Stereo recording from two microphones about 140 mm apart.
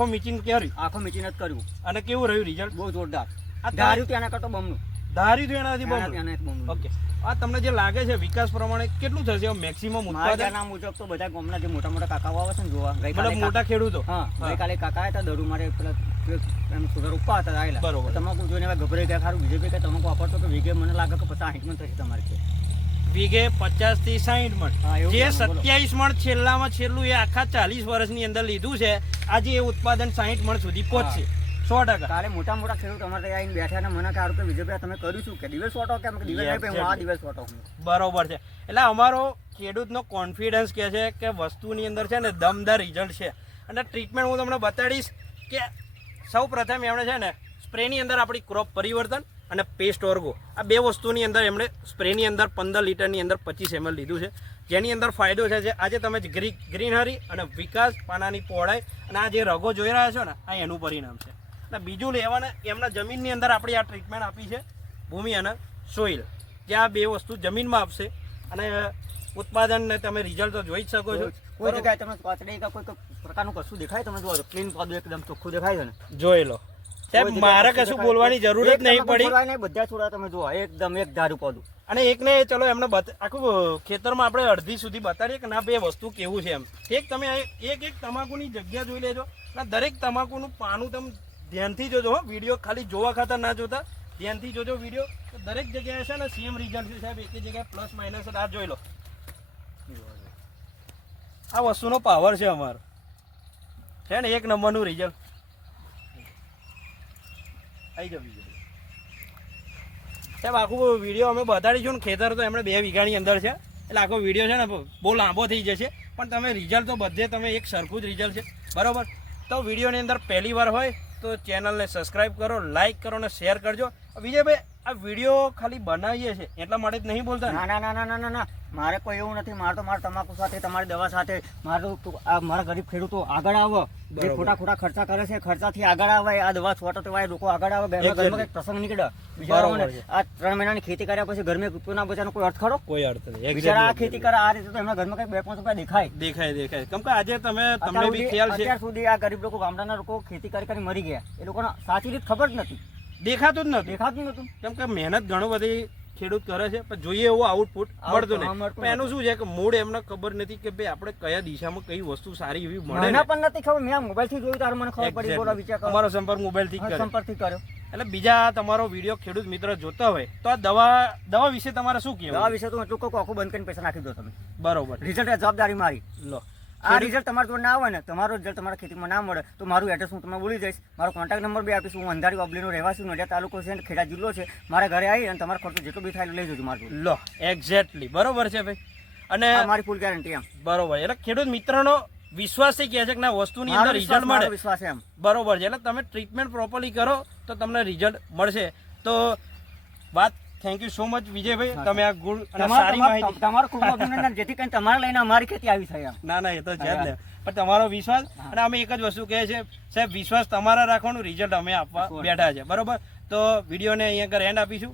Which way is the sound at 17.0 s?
10° left (ahead or behind).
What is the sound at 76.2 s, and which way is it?
Speech, 45° right (ahead or behind).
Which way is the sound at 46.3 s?
Centre (ahead or behind).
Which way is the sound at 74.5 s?
5° right (ahead or behind).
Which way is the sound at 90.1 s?
15° left (ahead or behind).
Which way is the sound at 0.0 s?
Centre (ahead or behind).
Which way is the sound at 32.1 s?
10° left (ahead or behind).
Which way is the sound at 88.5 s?
20° right (ahead or behind).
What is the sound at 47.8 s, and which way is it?
Speech, centre (ahead or behind).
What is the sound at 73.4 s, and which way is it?
Speech, 15° right (ahead or behind).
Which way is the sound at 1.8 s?
Centre (ahead or behind).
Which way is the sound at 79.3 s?
25° right (ahead or behind).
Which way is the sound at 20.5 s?
5° left (ahead or behind).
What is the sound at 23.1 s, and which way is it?
Speech, 5° right (ahead or behind).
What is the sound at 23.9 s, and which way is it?
Speech, 5° right (ahead or behind).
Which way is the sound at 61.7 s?
5° right (ahead or behind).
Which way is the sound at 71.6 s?
25° right (ahead or behind).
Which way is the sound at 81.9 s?
25° right (ahead or behind).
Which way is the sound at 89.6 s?
Centre (ahead or behind).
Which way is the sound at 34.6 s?
5° left (ahead or behind).